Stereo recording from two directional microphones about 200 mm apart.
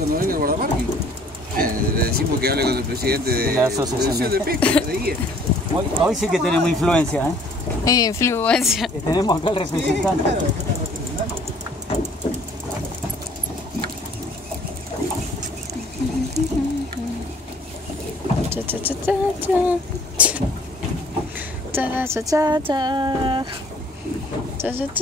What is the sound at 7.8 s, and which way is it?
Speech, 20° left (ahead or behind).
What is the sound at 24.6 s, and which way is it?
Speech, 10° right (ahead or behind).